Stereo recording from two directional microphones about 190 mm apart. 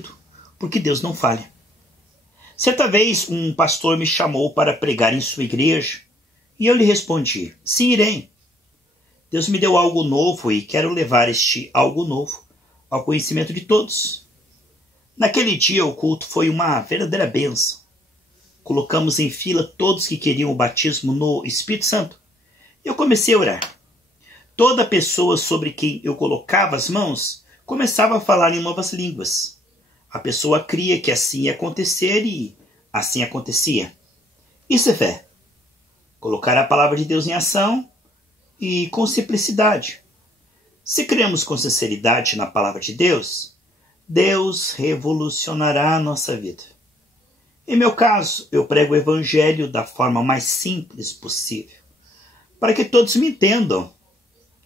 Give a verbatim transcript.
porque Deus não falha. Certa vez um pastor me chamou para pregar em sua igreja e eu lhe respondi: sim, irei. Deus me deu algo novo e quero levar este algo novo ao conhecimento de todos. Naquele dia o culto foi uma verdadeira bênção. Colocamos em fila todos que queriam o batismo no Espírito Santo. Eu comecei a orar. Toda pessoa sobre quem eu colocava as mãos começava a falar em novas línguas. A pessoa cria que assim ia acontecer e assim acontecia. Isso é fé. Colocar a palavra de Deus em ação e com simplicidade. Se cremos com sinceridade na palavra de Deus, Deus revolucionará a nossa vida. Em meu caso, eu prego o Evangelho da forma mais simples possível, para que todos me entendam.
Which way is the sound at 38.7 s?
15° left (ahead or behind).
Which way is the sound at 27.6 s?
10° left (ahead or behind).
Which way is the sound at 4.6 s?
15° left (ahead or behind).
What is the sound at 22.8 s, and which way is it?
Speech, 15° left (ahead or behind).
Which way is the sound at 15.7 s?
15° left (ahead or behind).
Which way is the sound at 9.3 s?
15° left (ahead or behind).